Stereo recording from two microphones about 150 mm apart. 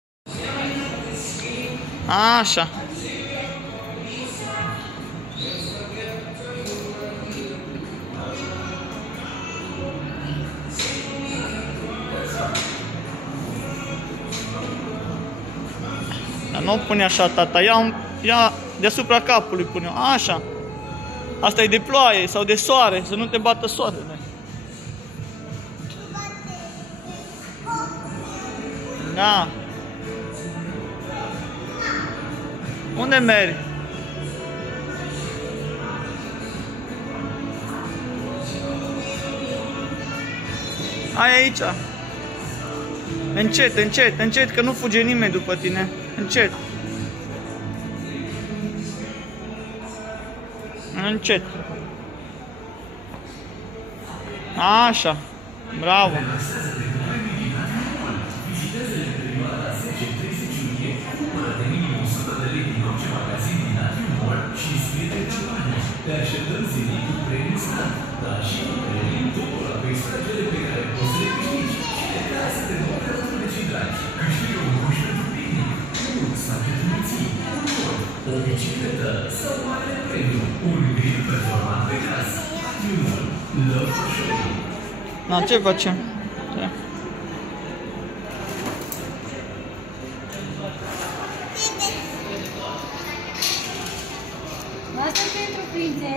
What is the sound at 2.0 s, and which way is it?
A man's voice, 5° right (ahead or behind).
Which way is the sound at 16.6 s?
10° right (ahead or behind).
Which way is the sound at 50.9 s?
10° right (ahead or behind).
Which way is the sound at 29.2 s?
10° right (ahead or behind).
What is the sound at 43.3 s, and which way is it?
Speech, 20° right (ahead or behind).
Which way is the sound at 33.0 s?
5° right (ahead or behind).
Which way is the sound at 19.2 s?
10° right (ahead or behind).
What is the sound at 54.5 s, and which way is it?
A man's voice, 10° right (ahead or behind).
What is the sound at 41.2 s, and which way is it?
Speech, 20° right (ahead or behind).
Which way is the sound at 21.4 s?
10° right (ahead or behind).